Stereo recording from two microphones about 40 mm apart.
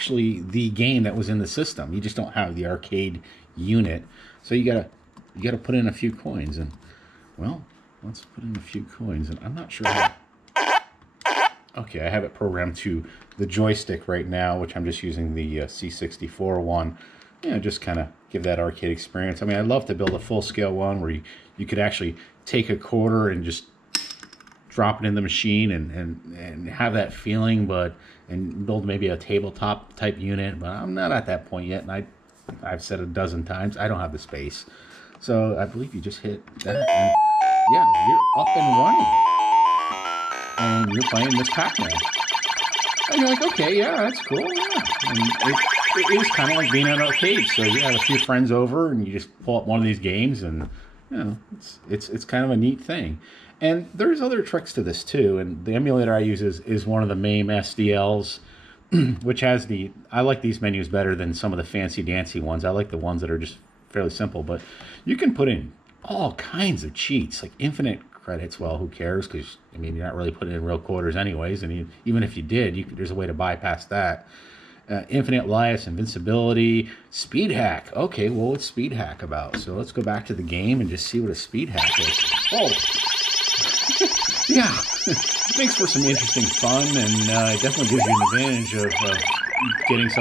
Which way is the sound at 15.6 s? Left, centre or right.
Left.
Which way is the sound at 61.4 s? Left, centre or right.
Centre.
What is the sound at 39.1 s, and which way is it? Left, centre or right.
Music, centre.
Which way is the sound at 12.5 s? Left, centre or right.
Left.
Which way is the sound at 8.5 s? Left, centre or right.
Left.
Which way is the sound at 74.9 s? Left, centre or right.
Left.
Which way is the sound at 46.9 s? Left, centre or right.
Centre.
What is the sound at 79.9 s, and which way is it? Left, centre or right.
Speech, centre.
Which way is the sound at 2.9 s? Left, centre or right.
Left.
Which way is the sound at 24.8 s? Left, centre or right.
Centre.